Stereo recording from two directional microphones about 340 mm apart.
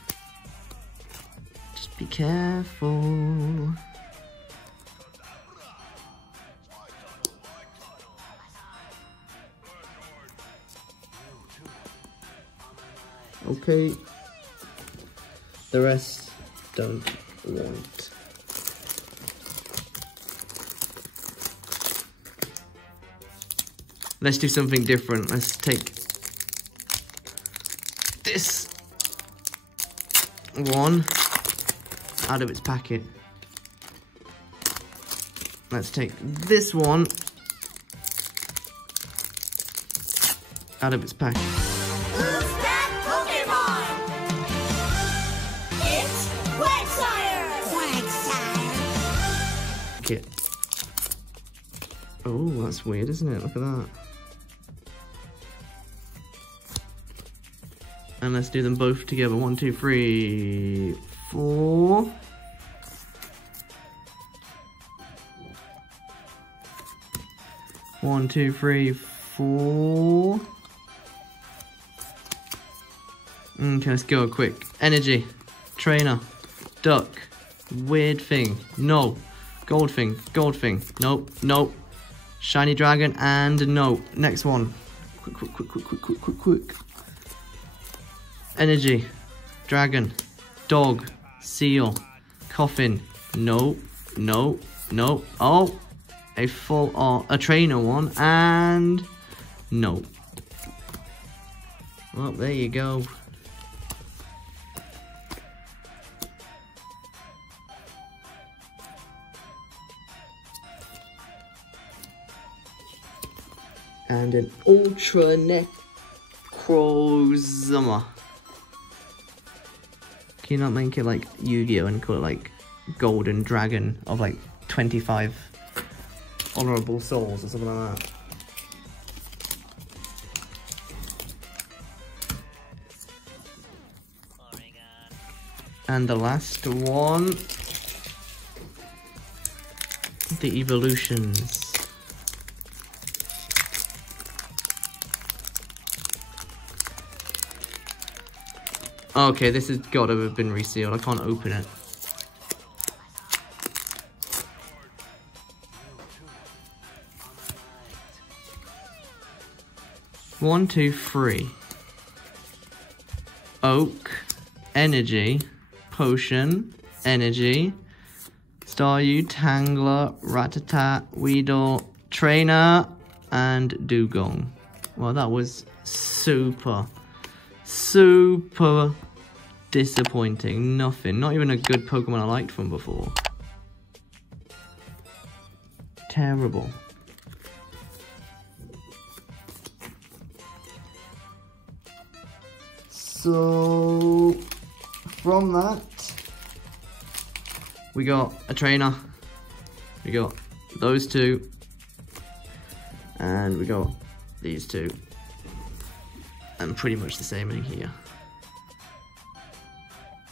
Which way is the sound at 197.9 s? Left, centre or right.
Centre.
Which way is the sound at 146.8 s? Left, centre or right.
Centre.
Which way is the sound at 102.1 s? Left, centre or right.
Centre.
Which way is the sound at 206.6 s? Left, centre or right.
Centre.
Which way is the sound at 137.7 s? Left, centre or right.
Centre.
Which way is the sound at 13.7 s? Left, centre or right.
Centre.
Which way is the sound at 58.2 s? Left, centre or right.
Centre.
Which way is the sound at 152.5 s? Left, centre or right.
Centre.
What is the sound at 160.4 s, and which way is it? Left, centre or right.
Speech, centre.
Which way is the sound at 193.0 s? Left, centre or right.
Centre.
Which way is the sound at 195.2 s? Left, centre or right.
Centre.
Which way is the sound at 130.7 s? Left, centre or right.
Centre.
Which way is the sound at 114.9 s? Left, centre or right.
Centre.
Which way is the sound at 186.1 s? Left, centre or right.
Centre.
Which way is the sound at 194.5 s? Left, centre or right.
Right.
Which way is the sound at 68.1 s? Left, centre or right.
Centre.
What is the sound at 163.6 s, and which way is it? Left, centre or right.
Speech, centre.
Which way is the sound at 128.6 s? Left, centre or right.
Left.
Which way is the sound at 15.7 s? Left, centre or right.
Centre.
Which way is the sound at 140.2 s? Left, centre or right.
Centre.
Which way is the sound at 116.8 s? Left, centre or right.
Centre.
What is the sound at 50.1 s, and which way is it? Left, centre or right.
Crumpling, centre.